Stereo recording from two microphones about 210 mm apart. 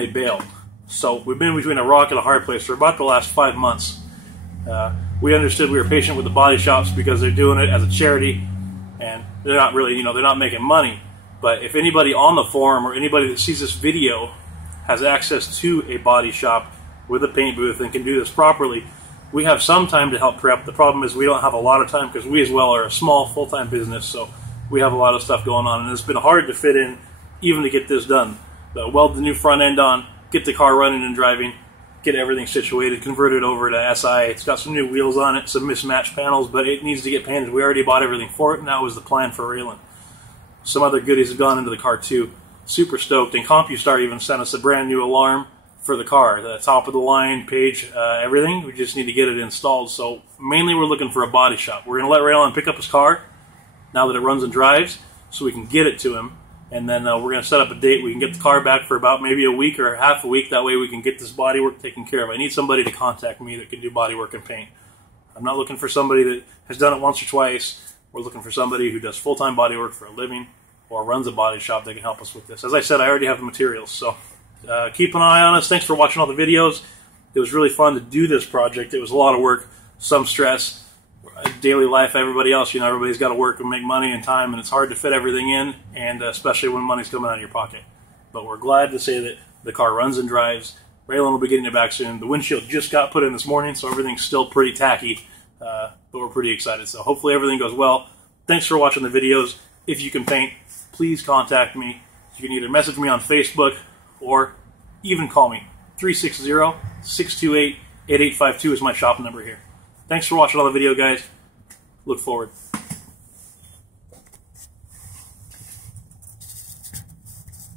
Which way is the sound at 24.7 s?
20° left (ahead or behind).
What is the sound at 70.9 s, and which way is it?
Speech, 20° left (ahead or behind).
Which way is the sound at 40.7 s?
20° left (ahead or behind).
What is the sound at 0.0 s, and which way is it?
A man's voice, 20° left (ahead or behind).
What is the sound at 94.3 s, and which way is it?
A man's voice, 15° left (ahead or behind).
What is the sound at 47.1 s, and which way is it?
Speech, 20° left (ahead or behind).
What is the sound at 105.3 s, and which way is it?
A man's voice, 20° left (ahead or behind).